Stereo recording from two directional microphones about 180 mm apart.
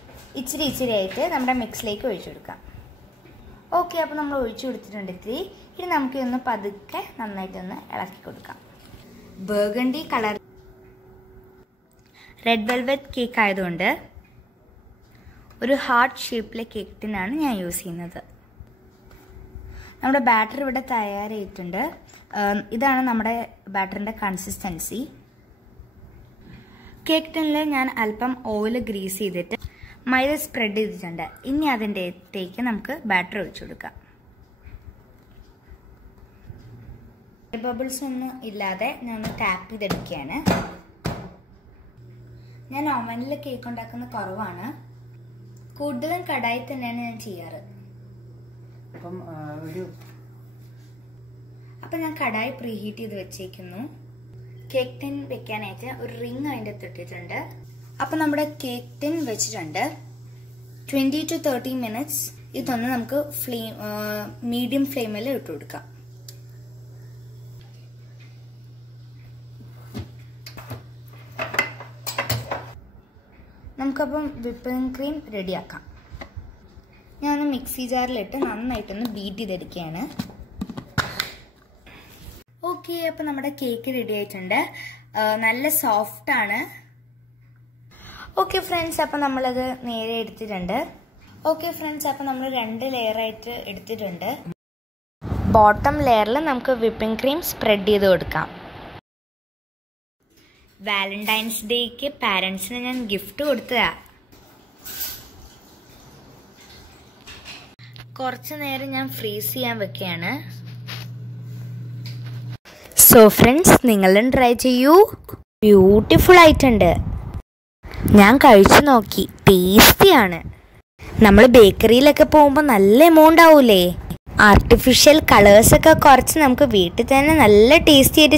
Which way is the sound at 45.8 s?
40° left (ahead or behind).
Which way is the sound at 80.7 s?
10° left (ahead or behind).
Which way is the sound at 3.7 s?
25° left (ahead or behind).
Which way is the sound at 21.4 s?
30° left (ahead or behind).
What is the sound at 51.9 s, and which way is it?
A woman's voice, 45° left (ahead or behind).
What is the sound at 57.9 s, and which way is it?
A woman's voice, 5° left (ahead or behind).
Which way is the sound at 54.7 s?
45° left (ahead or behind).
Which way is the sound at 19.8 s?
25° left (ahead or behind).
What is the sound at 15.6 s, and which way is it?
A woman's voice, 5° left (ahead or behind).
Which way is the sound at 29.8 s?
5° left (ahead or behind).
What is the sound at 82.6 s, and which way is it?
A woman's voice, 70° left (ahead or behind).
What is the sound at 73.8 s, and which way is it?
A woman's voice, 20° left (ahead or behind).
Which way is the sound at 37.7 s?
55° left (ahead or behind).